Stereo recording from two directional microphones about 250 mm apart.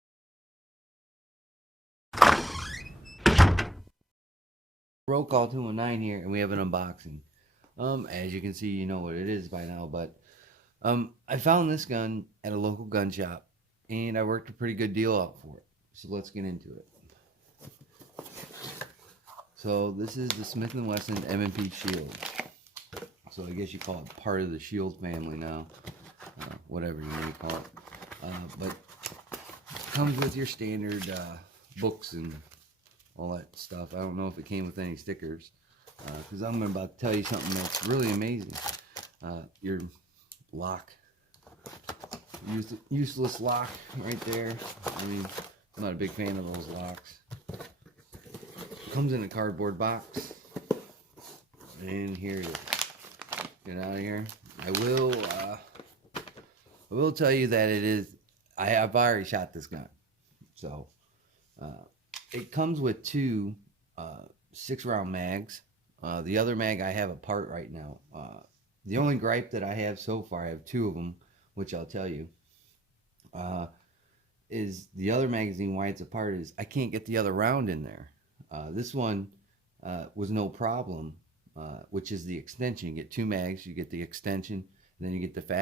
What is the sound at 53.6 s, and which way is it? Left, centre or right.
Speech, right.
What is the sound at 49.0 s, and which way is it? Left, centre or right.
Speech, right.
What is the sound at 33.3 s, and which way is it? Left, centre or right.
Speech, right.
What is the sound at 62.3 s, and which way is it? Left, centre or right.
Speech, right.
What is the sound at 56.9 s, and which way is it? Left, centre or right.
Speech, right.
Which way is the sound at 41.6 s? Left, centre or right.
Centre.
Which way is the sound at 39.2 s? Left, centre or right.
Right.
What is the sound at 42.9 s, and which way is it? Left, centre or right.
Speech, right.